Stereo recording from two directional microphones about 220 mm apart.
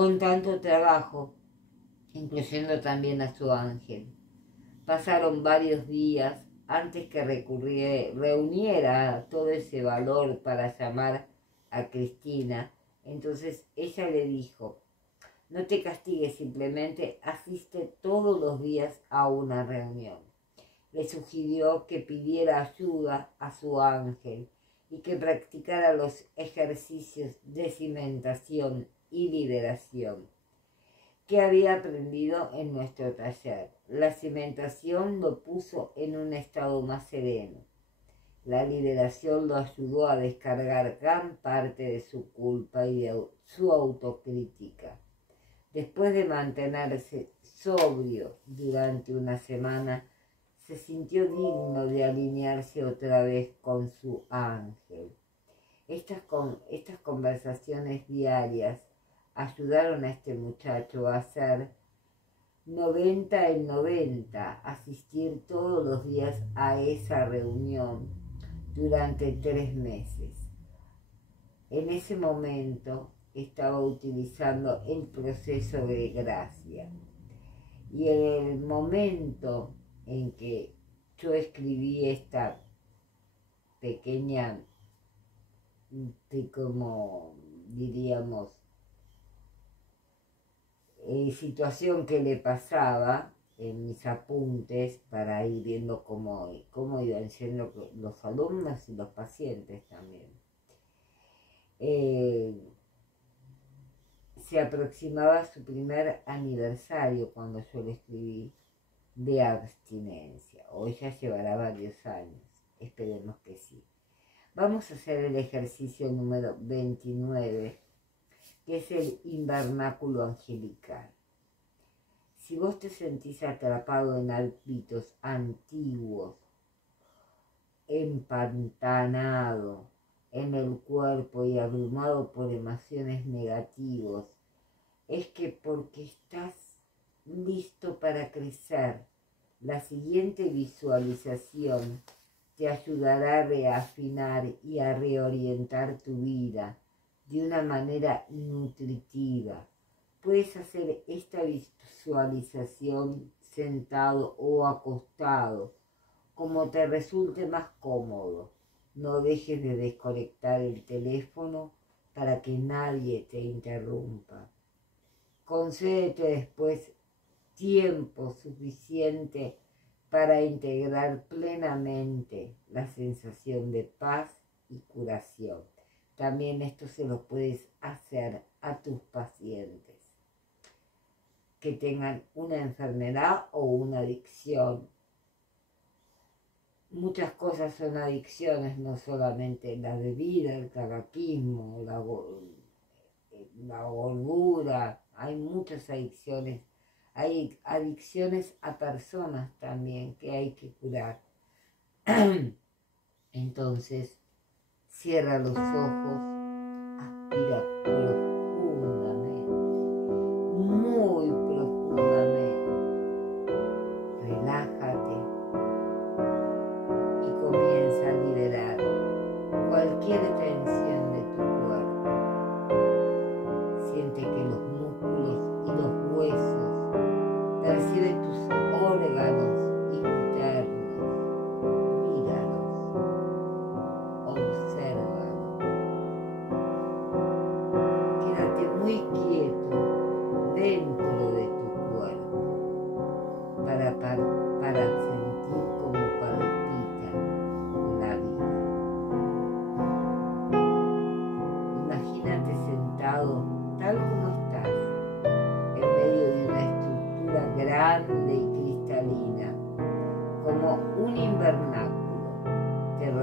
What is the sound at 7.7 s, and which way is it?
Speech, 50° left (ahead or behind).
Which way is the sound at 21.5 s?
50° left (ahead or behind).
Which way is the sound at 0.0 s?
50° left (ahead or behind).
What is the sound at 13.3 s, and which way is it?
Speech, 50° left (ahead or behind).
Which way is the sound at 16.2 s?
50° left (ahead or behind).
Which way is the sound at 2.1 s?
50° left (ahead or behind).